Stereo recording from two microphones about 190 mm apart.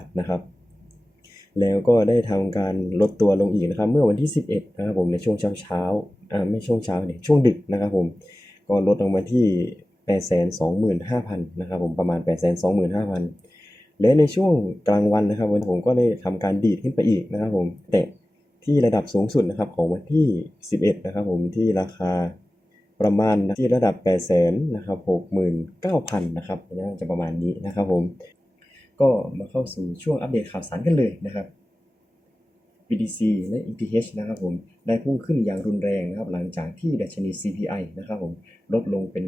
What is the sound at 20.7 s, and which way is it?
Speech, 15° left (ahead or behind).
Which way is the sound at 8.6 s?
15° left (ahead or behind).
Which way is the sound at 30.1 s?
10° left (ahead or behind).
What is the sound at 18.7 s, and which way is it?
Speech, 20° left (ahead or behind).